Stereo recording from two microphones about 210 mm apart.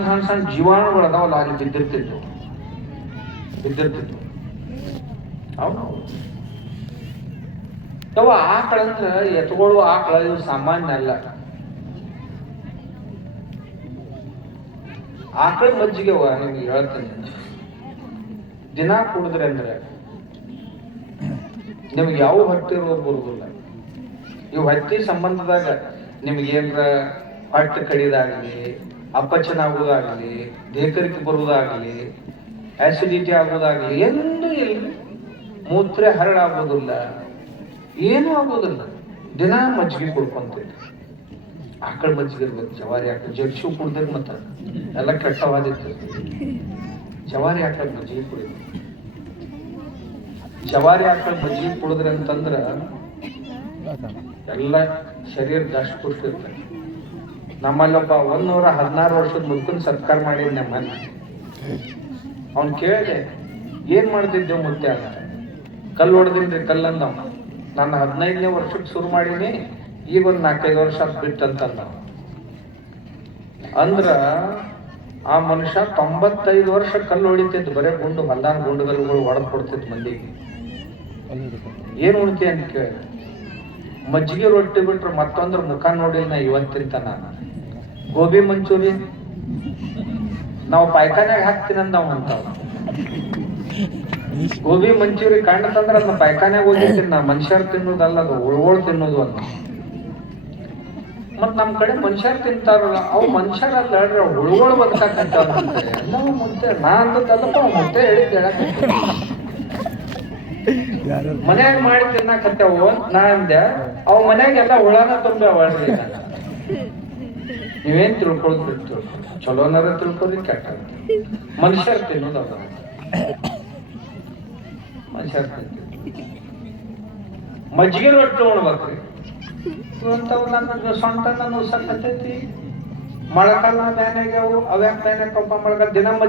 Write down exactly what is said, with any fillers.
ಸಣ್ಣ ಸಣ್ಣ ಜೀವಾಣುಗಳು ಅದಾವಲ್ಲ ಅಲ್ಲಿ ಬಿದ್ದಿರ್ತಿತ್ತು ಬಿದ್ದಿರ್ತಿತ್ತು ಅವನು ಅವ ಆಕಳಂದ್ರ ಎತ್ಕೊಳ್ಳುವ ಆಕಳ ಇವು ಸಾಮಾನ್ಯ ಅಲ್ಲ. ಆಕಳ ಮಜ್ಜಿಗೆ ನಿಮ್ಗೆ ಹೇಳ್ತೇನೆ, ದಿನ ಕುಡಿದ್ರೆ ಅಂದ್ರೆ ನಿಮ್ಗೆ ಯಾವ ಹೊಟ್ಟೆ ರೋಗ ಬರುದಿಲ್ಲ. ಇವು ಹೊಟ್ಟೆ ಸಂಬಂಧದಾಗ ನಿಮ್ಗೇನ್ರ ಹೊಟ್ಟೆ ಕಡಿದಾಗಲಿ, ಅಪಚನ ಆಗೋದಾಗಲಿ, ದೇಕರಿಕೆ ಬರುವುದಾಗಲಿ, ಆಸಿಡಿಟಿ ಆಗೋದಾಗಲಿ ಎಂದೂ ಇಲ್ಲ. ಮೂತ್ರ ಹರಡಾಗೋದಿಲ್ಲ, ಏನೂ ಆಗೋದಿಲ್ಲ. ದಿನ ಮಜ್ಜಿಗೆ ಕುಡ್ಕೊಂತೈತಿ. ಆಕಳ ಮಜ್ಜಿಗೆ ಇರ್ಬೇಕು. ಜವಾರಿ ಆಕಳ ಜಗ್ಸು ಕುಡ್ದಾಗ ಮತ್ತ ಎಲ್ಲ ಕೆಟ್ಟವಾದಿತ್ತು. ಜವಾರಿ ಆಕಳ ಮಜ್ಜಿಗೆ ಕುಡಿಬೇಕು. ಜವಾರಿ ಆಕಳ ಮಜ್ಜಿಗೆ ಕುಡಿದ್ರೆ ಅಂತಂದ್ರ ಎಲ್ಲ ಶರೀರ ದಷ್ಟ ಪುಷ್ಟ ಇರ್ತಾರೆ. ನಮ್ಮಲ್ಲೊಬ್ಬ ಒಂದೂರ ಹದಿನಾರು ವರ್ಷದ ಮುದುಕನ್ ಸತ್ಕಾರ ಮಾಡಿದ್ ನಮ್ಮನ್ನ. ಅವ್ನು ಕೇಳಿದೆ, ಏನ್ ಮಾಡ್ತಿದ್ದೇವ್ ಮುತ್ತೆ ಅಂತ. ಕಲ್ಲು ಹೊಡೆದಿನ್ರಿ ಕಲ್ಲಂದ. ನಾನು ಹದಿನೈದನೇ ವರ್ಷಕ್ಕೆ ಶುರು ಮಾಡೀನಿ, ಈಗ ಒಂದು ನಾಲ್ಕೈದು ವರ್ಷ ಬಿಟ್ಟಂತಂದ. ಅಂದ್ರ ಆ ಮನುಷ್ಯ ತೊಂಬತ್ತೈದು ವರ್ಷ ಕಲ್ಲು ಹೊಡಿತಿದ್ದು, ಬರೇ ಗುಂಡು ಹೊಲ್ದಾನ ಗುಂಡುಗಲ್ಲುಗಳು ಹೊಡೆದು ಕೊಡ್ತಿತ್ತು ಮಂದಿಗೆ. ಏನ್ ಉಣ್ತಿ ಅಂತ ಕೇಳಿ, ಮಜ್ಜಿಗೆ ರೊಟ್ಟಿ ಬಿಟ್ರೆ ಮತ್ತೊಂದ್ರ ಮುಖ ನೋಡಿಲ್ಲ ನಾ ಇವತ್ತಿಂತ. ನಾನು ಗೋಬಿ ಮಂಚೂರಿ ನಾವು ಪಾಯ್ಖಾನ್ಯಾಗ ಹಾಕ್ತೀನಂದ ಅವಂತ. ಗೋಬಿ ಮಂಚೂರಿ ಕಾಣ್ತಂದ್ರ ಅದನ್ನ ಪಾಯ್ಖಾನ್ಯಾಗ ಹೋಗಿರ್ತೀನಿ ನಾ. ಮನುಷ್ಯರು ತಿನ್ನೋದಲ್ಲ, ಅದು ಉಳ್ಗೋಳ್ ತಿನ್ನೋದು ಅಂತ. ಮತ್ ನಮ್ ಕಡೆ ಮನುಷ್ಯರು ತಿಂತಾರಲ್ಲ, ಅವು ಮನುಷ್ಯರಲ್ಲ ಹೇಳ್ರಿ, ಅವ್ ಉಳ್ಗೋಳು ಬದುಕಾಕಂತಾವ. ಎಲ್ಲ ಮುತ್ತೆ ನಾ ಅಂತದಲ್ಲಪ್ಪ, ಮುತ್ತೆ ಹೇಳಿದ್ ಹೇಳಕ್ ಮನ್ಯಾಗ ಮಾಡಿ ತಿನ್ನಾಕತ್ತೇವು ನಾ ಅಂದೆ. ಅವ್ ಮನ್ಯಾಗ ಎಲ್ಲ ಹುಳಾನ ತುಂಬ್ಯಾವಳ್ರಿ. ನೀವೇನ್ ತಿಳ್ಕೊಳ್ ಚಲೋನಾರ ತಿಳ್ಕೊಳಿ, ಕೆಟ್ಟ ಮನುಷ್ಯರು ತಿನ್ನೋದಲ್ಲ. ಮನುಷ್ಯರು ತಿಂತೀವಿ. ಮಜ್ಜಿಗೆ ರೊಟ್ಟಿ ಉಣ್ಬೇಕ್ರಿ. ಇವತ್ತವ್ ನನ್ನ ಸೊಂಟ ನನ್ನ ಉಸಕತ್ತೈತಿ. ಮೊಳಕಾಲ ಬ್ಯಾನಾಗ್ಯಾವು, ಅವ್ಯಾಕ ಬ್ಯಾನಾಕಪ್ಪ ಮೊಳಕಾಲ ದಿನ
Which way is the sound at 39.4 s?
25° left (ahead or behind).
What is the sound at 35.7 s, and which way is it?
A man's voice, 25° left (ahead or behind).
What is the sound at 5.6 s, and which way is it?
Speech, 30° left (ahead or behind).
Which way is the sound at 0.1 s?
30° left (ahead or behind).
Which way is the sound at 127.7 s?
30° left (ahead or behind).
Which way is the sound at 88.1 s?
25° left (ahead or behind).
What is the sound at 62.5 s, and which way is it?
A man's voice, 25° left (ahead or behind).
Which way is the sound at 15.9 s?
25° left (ahead or behind).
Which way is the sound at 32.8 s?
25° left (ahead or behind).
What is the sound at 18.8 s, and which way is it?
Speech, 25° left (ahead or behind).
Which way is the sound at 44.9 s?
25° left (ahead or behind).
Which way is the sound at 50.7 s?
25° left (ahead or behind).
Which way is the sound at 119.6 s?
30° left (ahead or behind).